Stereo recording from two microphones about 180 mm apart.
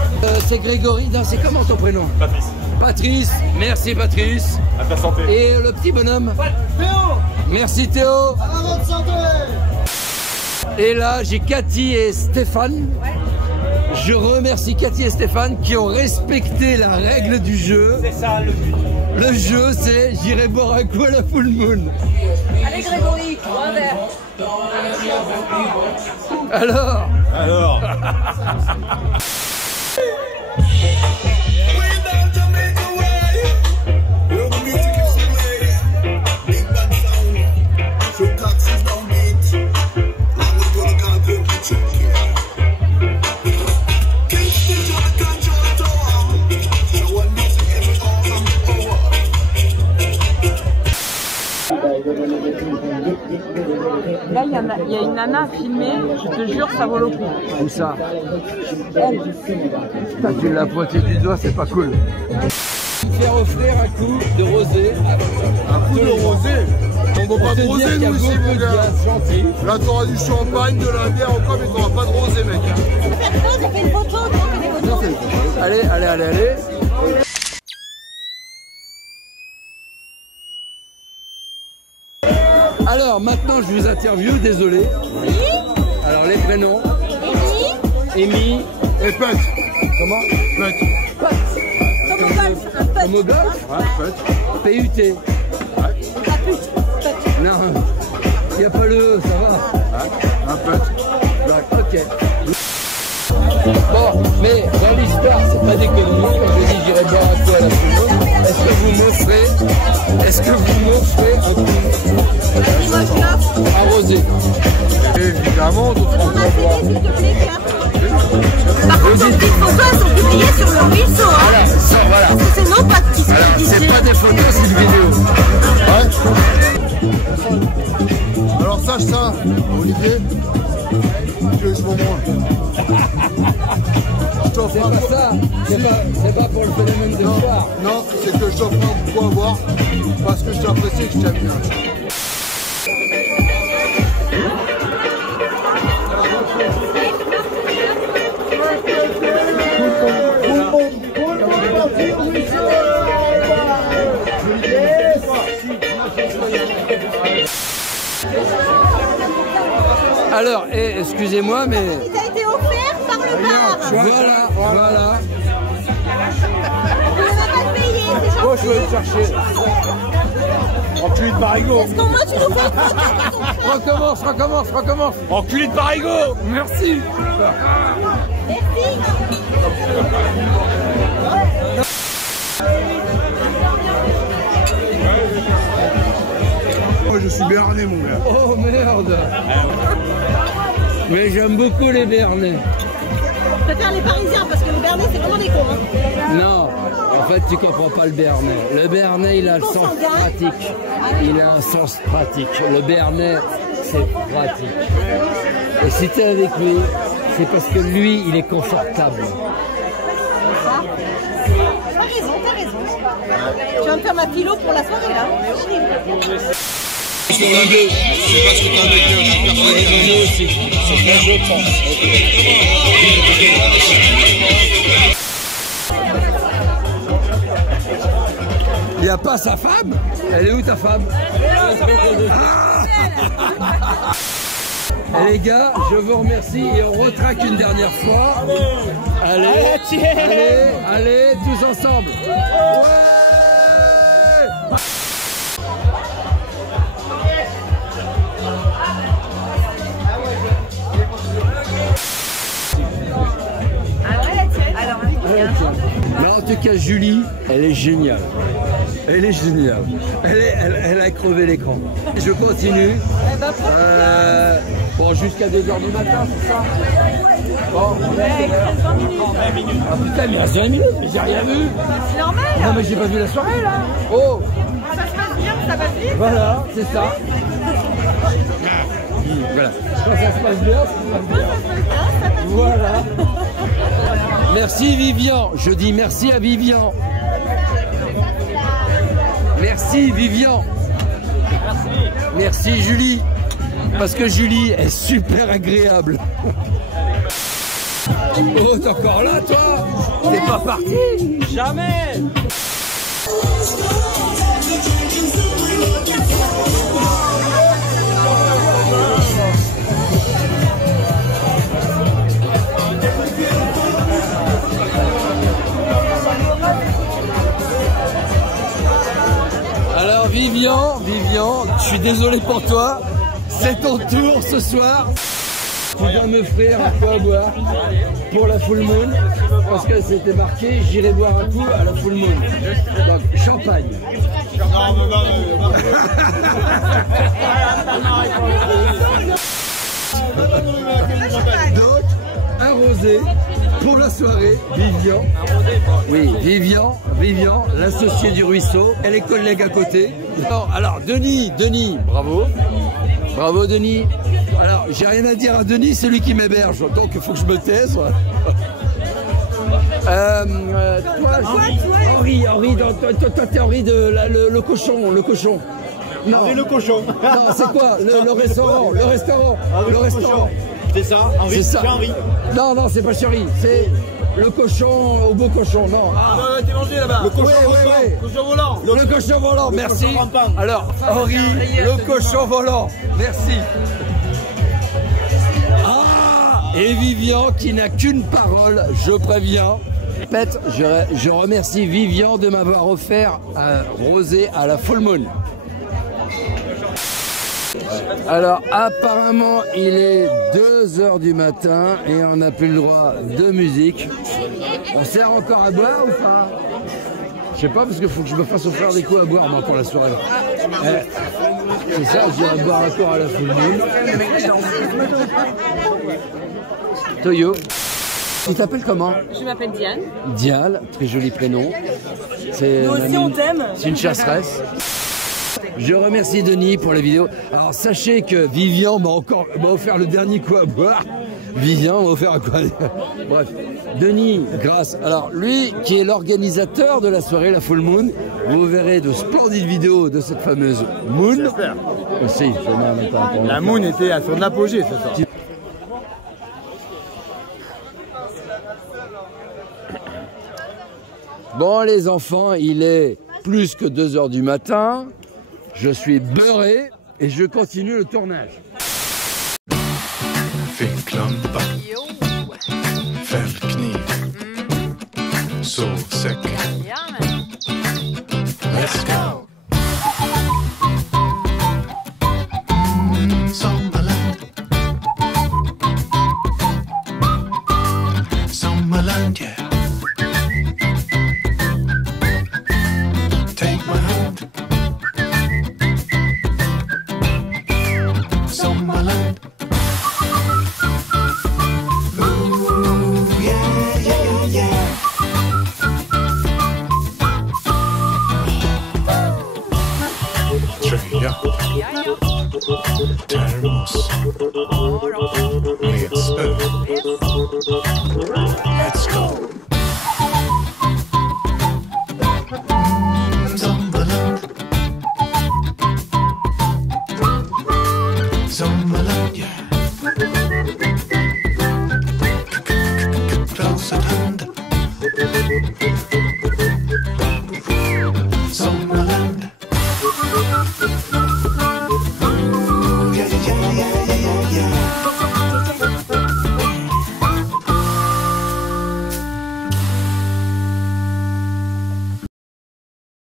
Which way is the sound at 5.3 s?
40° right (ahead or behind).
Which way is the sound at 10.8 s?
5° left (ahead or behind).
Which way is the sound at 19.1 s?
50° right (ahead or behind).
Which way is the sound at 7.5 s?
25° right (ahead or behind).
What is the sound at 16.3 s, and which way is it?
Speech, 55° right (ahead or behind).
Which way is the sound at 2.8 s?
75° right (ahead or behind).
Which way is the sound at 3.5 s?
Centre (ahead or behind).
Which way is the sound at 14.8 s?
15° right (ahead or behind).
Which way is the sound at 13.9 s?
45° right (ahead or behind).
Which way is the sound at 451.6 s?
20° right (ahead or behind).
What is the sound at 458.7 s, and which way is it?
Music, centre (ahead or behind).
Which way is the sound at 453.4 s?
40° right (ahead or behind).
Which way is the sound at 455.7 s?
55° right (ahead or behind).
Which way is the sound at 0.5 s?
20° right (ahead or behind).